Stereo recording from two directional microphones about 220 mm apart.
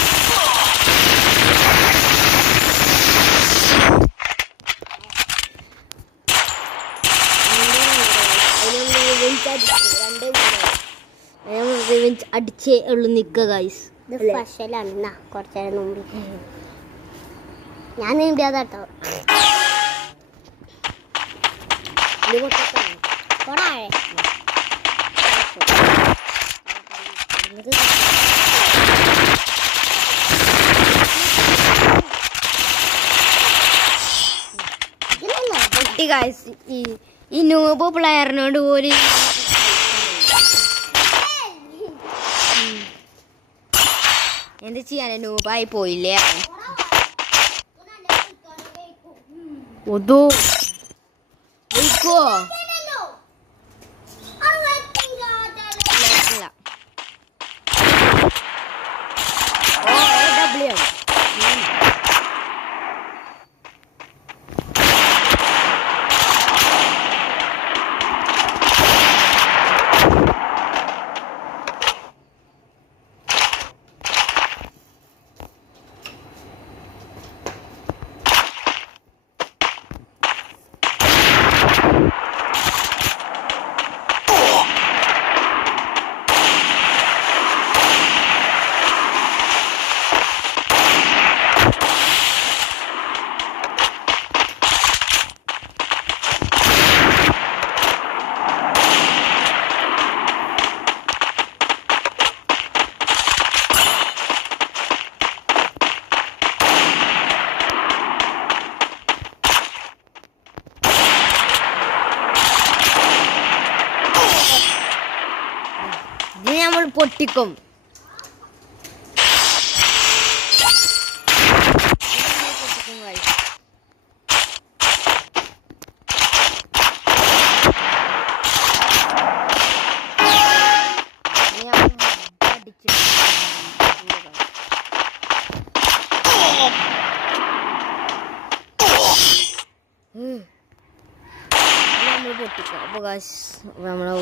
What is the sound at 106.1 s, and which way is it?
Firecracker, 45° left (ahead or behind).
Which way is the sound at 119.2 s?
50° left (ahead or behind).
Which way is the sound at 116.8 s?
10° right (ahead or behind).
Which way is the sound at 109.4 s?
45° left (ahead or behind).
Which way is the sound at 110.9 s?
45° left (ahead or behind).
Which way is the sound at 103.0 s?
45° left (ahead or behind).